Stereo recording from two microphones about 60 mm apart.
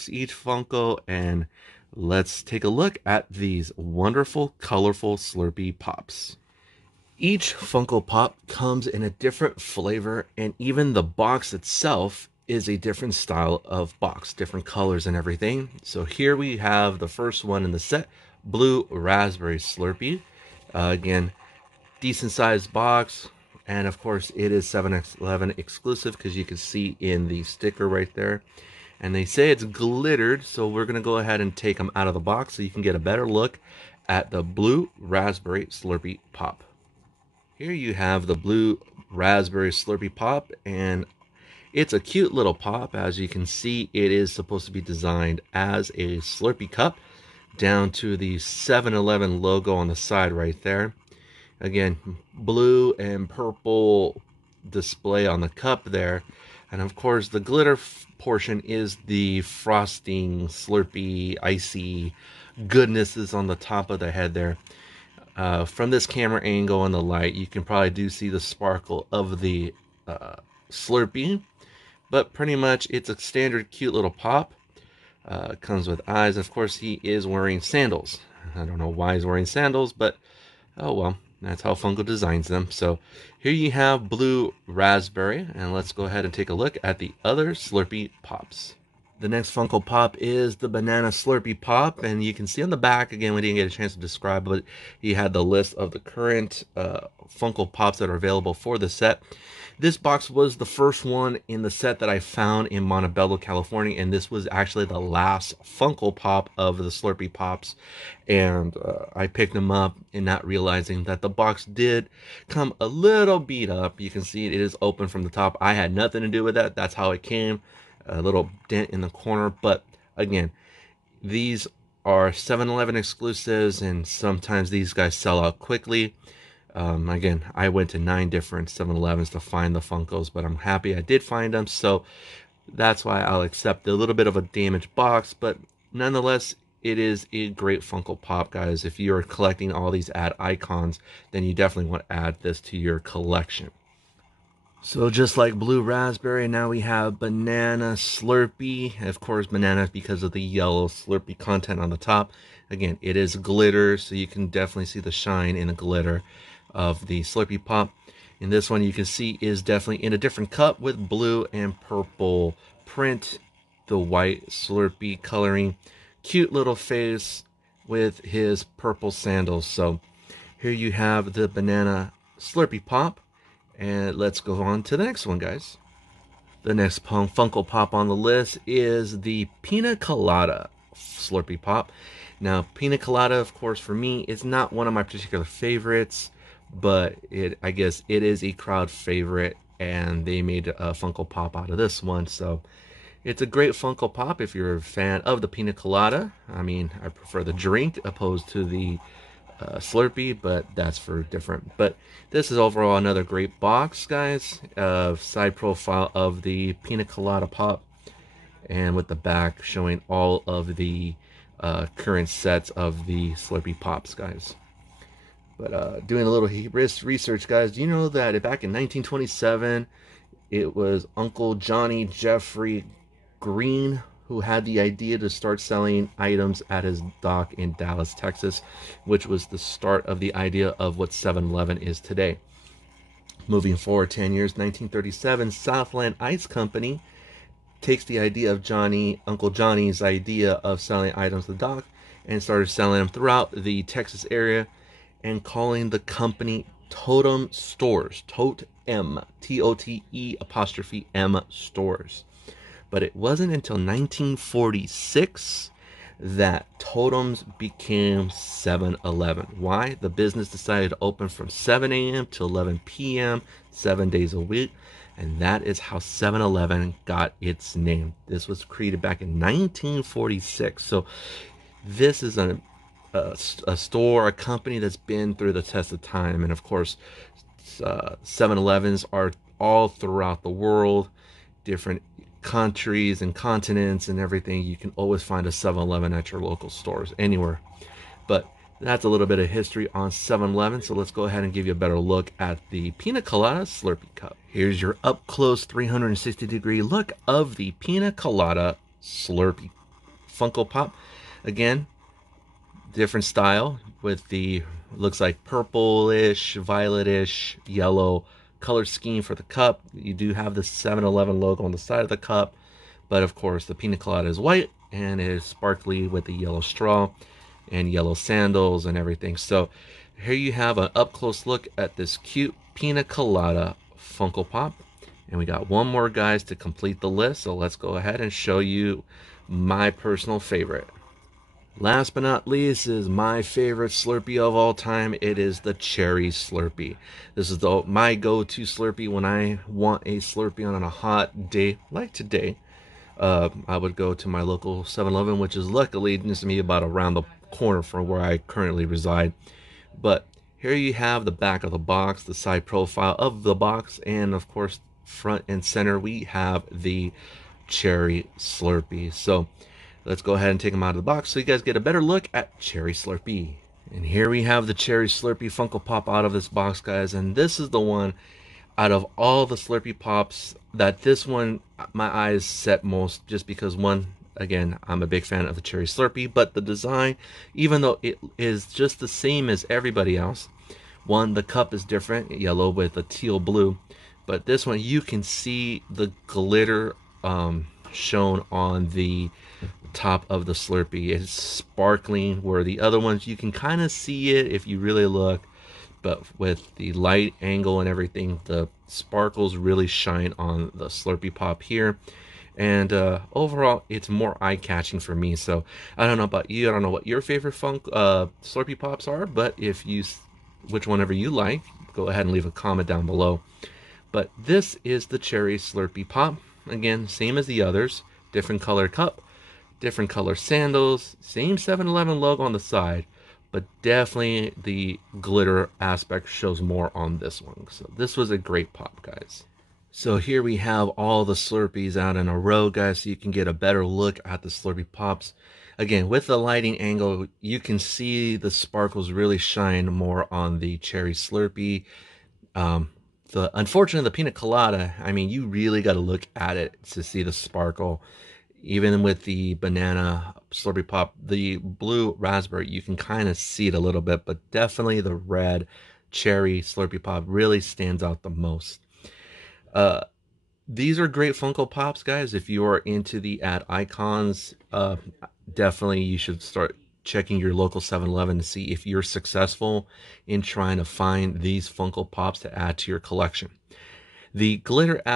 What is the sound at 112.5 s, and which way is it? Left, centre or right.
Speech, centre.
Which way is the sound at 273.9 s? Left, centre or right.
Centre.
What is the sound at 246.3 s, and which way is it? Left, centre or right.
Speech, right.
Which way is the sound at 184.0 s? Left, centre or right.
Left.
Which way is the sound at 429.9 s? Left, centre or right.
Centre.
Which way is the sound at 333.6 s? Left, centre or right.
Centre.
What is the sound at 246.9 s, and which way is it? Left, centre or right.
Speech, right.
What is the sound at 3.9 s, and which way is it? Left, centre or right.
Speech, centre.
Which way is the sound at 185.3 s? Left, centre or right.
Right.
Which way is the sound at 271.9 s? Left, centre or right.
Right.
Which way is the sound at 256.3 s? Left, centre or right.
Right.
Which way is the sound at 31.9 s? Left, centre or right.
Right.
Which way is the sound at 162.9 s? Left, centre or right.
Left.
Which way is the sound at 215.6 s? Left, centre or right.
Right.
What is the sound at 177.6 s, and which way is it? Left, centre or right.
Speech, left.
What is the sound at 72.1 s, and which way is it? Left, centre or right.
Speech, centre.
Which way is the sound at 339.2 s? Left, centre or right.
Left.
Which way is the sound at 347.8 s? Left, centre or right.
Centre.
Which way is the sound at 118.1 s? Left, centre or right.
Left.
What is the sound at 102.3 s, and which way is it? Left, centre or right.
Speech, centre.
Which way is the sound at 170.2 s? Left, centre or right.
Left.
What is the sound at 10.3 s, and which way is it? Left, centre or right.
Speech, left.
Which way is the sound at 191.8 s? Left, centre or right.
Centre.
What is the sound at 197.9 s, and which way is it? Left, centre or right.
Speech, centre.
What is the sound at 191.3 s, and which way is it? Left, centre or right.
Speech, left.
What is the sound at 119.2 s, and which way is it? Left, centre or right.
Speech, centre.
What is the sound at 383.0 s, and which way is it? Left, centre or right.
Speech, right.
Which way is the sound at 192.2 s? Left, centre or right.
Centre.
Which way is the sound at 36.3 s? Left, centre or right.
Centre.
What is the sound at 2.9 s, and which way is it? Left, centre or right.
Speech, right.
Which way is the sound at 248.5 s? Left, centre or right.
Right.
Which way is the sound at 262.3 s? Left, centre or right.
Centre.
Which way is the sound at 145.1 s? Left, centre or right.
Right.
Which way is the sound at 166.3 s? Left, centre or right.
Centre.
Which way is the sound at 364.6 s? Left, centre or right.
Centre.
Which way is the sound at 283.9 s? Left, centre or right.
Right.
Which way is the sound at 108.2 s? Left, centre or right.
Right.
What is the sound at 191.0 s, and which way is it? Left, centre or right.
Speech, centre.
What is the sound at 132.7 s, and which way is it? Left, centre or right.
Speech, left.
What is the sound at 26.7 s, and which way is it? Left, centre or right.
Speech, right.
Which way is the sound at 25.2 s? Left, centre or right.
Right.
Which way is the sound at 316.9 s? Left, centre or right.
Centre.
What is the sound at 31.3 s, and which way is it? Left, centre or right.
Speech, centre.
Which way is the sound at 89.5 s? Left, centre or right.
Right.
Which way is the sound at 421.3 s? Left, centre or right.
Right.